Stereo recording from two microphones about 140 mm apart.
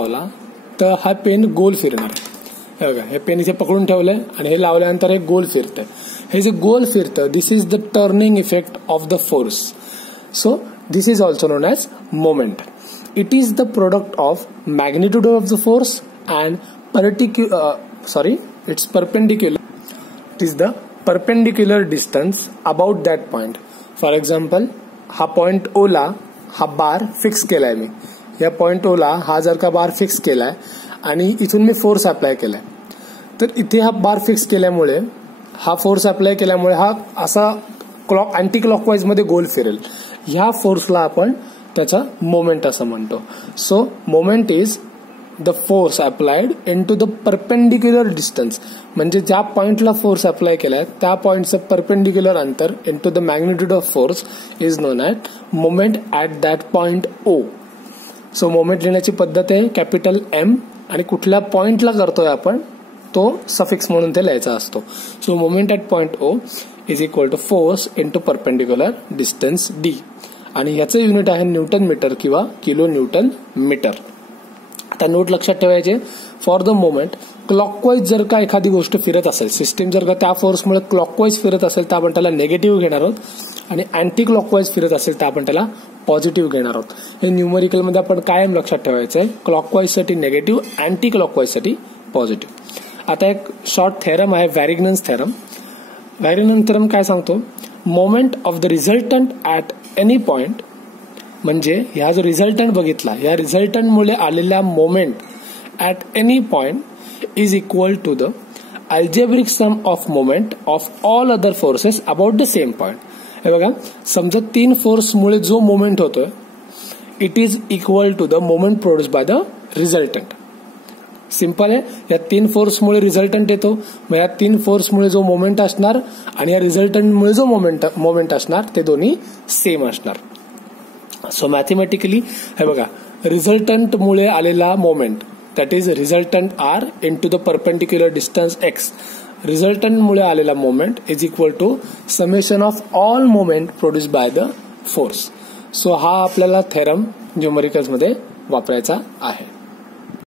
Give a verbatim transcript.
तर हा पेन गोल फिरणार. हे बघा, हे पेन इथे पकडून ठेवलंय आणि हे लावल्यानंतर हे गोल फिरतंय. हे जे गोल फिरतं, this is the turning effect of the force. So this is also known as moment. It is the product of magnitude of the force and particular sorry it's perpendicular. It is the perpendicular distance about that point. For example, हा point ओला, हा बार fix केलाय मी. या point ओला हा जर का बार fix केलाय आणि इथून मी फोर्स अप्लाय केलाय, तर इथे हा बार फिक्स केल्यामुळे, हा फोर्स अप्लाय केल्यामुळे हा असा क्लॉक अँटी क्लॉकवाईज मध्ये गोल फिरेल. ह्या फोर्सला आपण त्याचा मोमेंट असं म्हणतो. सो moment is the force applied in to the perpendicular distance. म्हणजे ज्या पॉइंटला फोर्स अप्लाय केलाय त्या पॉइंटचं परपेंडिक्युलर अंतर इन to the magnitude of force is known at moment at that point O. So moment लिहिण्याची पद्धत आहे कॅपिटल एम, आणि कुठल्या पॉइंटला करतोय आपण तो सफिक्स म्हणून ते लिहायचा असतो. सो moment at point O is equal to force into perpendicular distance D, आणि ह्याचं युनिट आहे न्यूटन मीटर किंवा किलो न्यूटन मीटर. आता नोट लक्षात ठेवायचे, फॉर द मोमेंट क्लॉकवाईज जर का एखादी गोष्ट फिरत असेल, सिस्टीम जर का त्या फोर्समुळे क्लॉकवाईज फिरत असेल तर आपण त्याला नेगेटिव्ह घेणार आहोत, आणि अँटी क्लॉकवाईज फिरत असेल तर आपण त्याला पॉझिटिव्ह घेणार आहोत. हे न्यूमेरिकल मध्ये आपण कायम लक्षात ठेवायचं आहे. क्लॉकवाईज साठी नेगेटिव्ह, अँटी क्लॉकवाईज साठी पॉझिटिव्ह. आता एक शॉर्ट थेरम आहे, व्हॅरिग्नन्स थेरम. व्हॅरिग्नन्स थेरम काय सांगतो, moment of the resultant at any point, म्हणजे ह्या जो रिझल्टंट बघितला, या रिझल्टंटमुळे आलेल्या moment at any point is equal to the algebraic sum of moment of all other forces about the same point. हे बघा, समजा तीन फोर्समुळे जो मोमेंट होतोय it is equal to the moment produce by the resultant. Simple आहे, या तीन फोर्समुळे resultant येतो, मग या तीन फोर्समुळे जो मोमेंट असणार आणि या रिझल्टंटमुळे जो मोमेंट मोमेंट असणार ते दोन्ही सेम असणार. सो मॅथमॅटिकली हे बघा, रिझल्टंटमुळे आलेला moment that is resultant are in to the perpendicular distance x. रिझल्टंटमुळे आलेला moment is equal to summation of all moment produce by the force. सो हा आपल्याला थेरम न्यूमेरिकल्स मध्ये वापरायचा आहे.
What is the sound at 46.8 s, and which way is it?
Speech, 30° left (ahead or behind).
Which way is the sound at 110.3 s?
45° left (ahead or behind).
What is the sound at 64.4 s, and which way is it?
Speech, 35° left (ahead or behind).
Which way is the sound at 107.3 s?
50° left (ahead or behind).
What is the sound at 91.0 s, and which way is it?
A woman's voice, 40° left (ahead or behind).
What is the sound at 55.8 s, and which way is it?
Speech, 35° left (ahead or behind).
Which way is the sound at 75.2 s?
45° left (ahead or behind).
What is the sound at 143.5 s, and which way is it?
Speech, 35° left (ahead or behind).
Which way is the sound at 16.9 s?
25° left (ahead or behind).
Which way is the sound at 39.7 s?
35° left (ahead or behind).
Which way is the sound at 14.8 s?
45° left (ahead or behind).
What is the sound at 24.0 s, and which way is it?
Speech, 40° left (ahead or behind).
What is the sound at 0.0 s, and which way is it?
Speech, 45° left (ahead or behind).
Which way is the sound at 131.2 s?
45° left (ahead or behind).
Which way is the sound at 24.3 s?
25° left (ahead or behind).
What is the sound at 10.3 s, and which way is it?
Speech, 30° left (ahead or behind).